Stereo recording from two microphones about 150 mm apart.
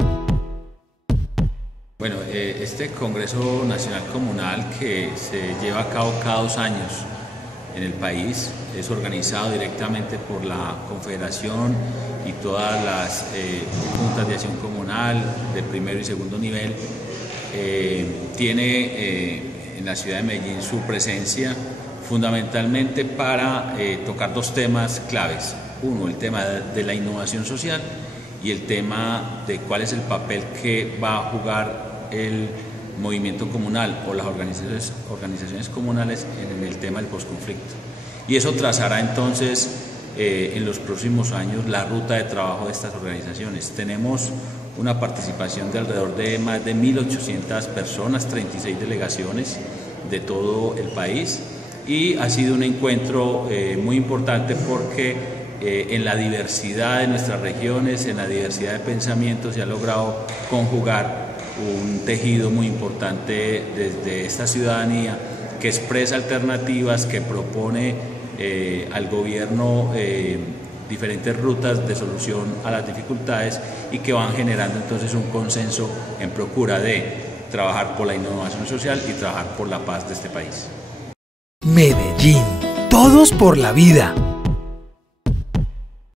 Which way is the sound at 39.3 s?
20° left (ahead or behind).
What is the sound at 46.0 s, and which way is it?
A man's voice, 5° left (ahead or behind).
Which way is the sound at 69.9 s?
10° left (ahead or behind).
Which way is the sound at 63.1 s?
5° left (ahead or behind).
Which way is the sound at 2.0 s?
5° left (ahead or behind).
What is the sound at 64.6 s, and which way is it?
A man's voice, 5° left (ahead or behind).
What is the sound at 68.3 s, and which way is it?
A man's voice, 5° left (ahead or behind).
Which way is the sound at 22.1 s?
5° left (ahead or behind).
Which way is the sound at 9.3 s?
5° left (ahead or behind).